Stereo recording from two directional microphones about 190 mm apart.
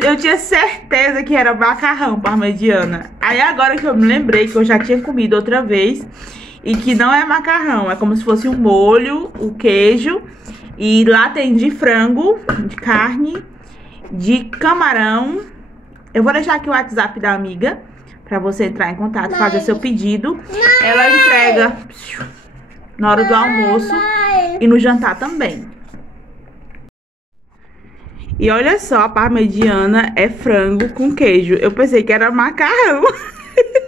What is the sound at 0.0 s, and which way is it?
A woman's voice, centre (ahead or behind).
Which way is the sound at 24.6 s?
Centre (ahead or behind).